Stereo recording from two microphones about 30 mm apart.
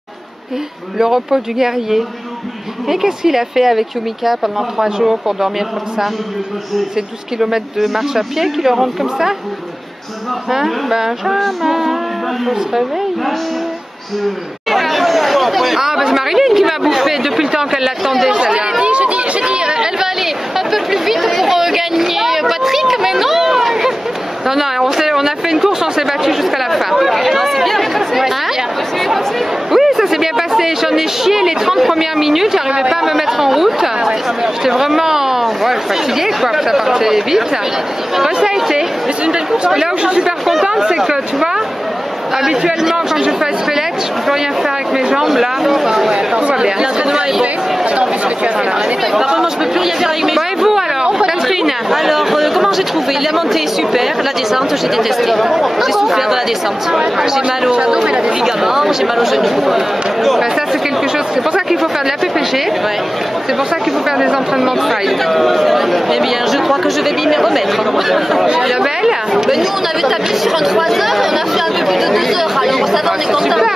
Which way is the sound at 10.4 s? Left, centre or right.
Centre.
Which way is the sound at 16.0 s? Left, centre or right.
Centre.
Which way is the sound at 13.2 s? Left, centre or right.
Centre.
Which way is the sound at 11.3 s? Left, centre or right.
Centre.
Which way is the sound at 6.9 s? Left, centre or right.
Centre.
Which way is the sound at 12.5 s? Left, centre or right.
Centre.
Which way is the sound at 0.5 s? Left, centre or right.
Centre.